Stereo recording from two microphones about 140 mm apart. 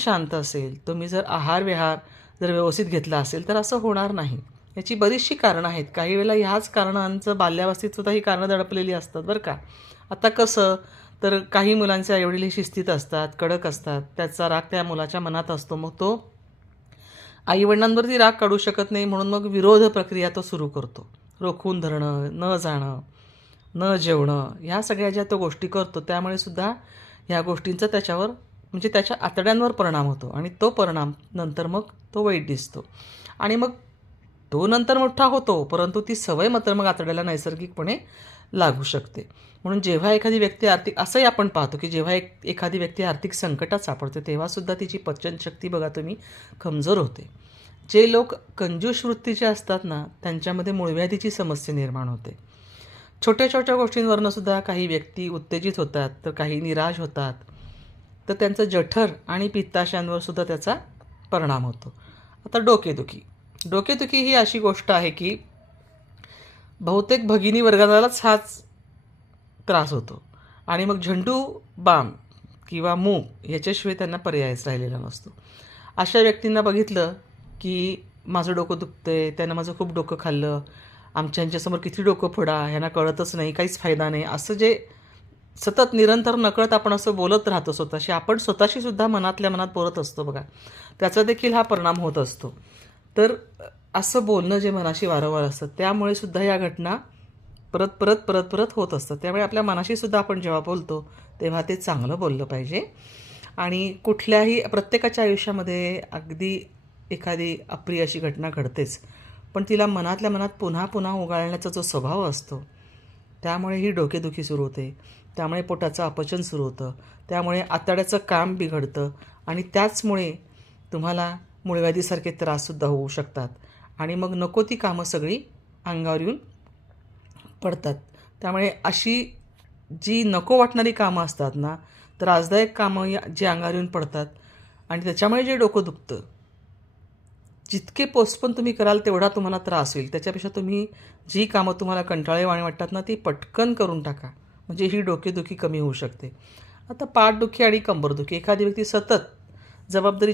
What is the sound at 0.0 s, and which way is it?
A woman's voice, 20° right (ahead or behind).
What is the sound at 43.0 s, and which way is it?
Speech, 15° right (ahead or behind).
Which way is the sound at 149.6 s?
15° right (ahead or behind).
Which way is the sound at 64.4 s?
20° right (ahead or behind).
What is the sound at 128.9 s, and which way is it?
Speech, 20° right (ahead or behind).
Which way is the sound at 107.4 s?
20° right (ahead or behind).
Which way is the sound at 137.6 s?
20° right (ahead or behind).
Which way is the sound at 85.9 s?
20° right (ahead or behind).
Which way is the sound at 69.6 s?
15° right (ahead or behind).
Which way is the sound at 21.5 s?
20° right (ahead or behind).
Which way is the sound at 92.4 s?
10° left (ahead or behind).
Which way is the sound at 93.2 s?
15° right (ahead or behind).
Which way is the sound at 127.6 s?
20° right (ahead or behind).